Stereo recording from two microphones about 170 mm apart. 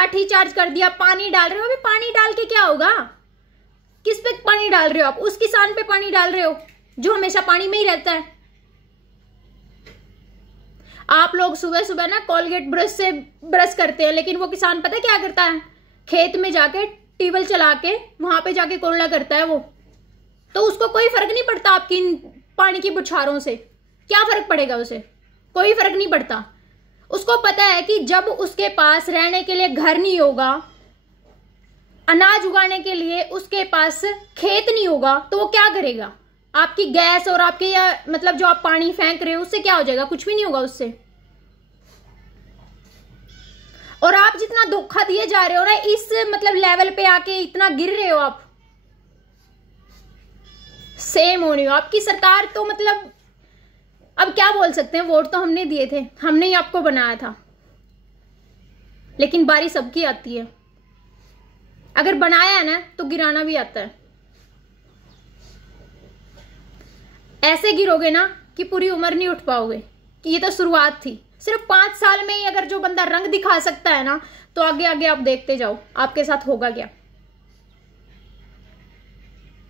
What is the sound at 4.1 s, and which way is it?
A woman's voice, 30° left (ahead or behind).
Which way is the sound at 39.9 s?
30° left (ahead or behind).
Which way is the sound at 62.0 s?
25° left (ahead or behind).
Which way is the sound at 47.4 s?
25° left (ahead or behind).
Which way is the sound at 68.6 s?
30° left (ahead or behind).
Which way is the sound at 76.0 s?
25° left (ahead or behind).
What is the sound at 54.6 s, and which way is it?
A woman's voice, 30° left (ahead or behind).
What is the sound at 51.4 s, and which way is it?
A woman's voice, 30° left (ahead or behind).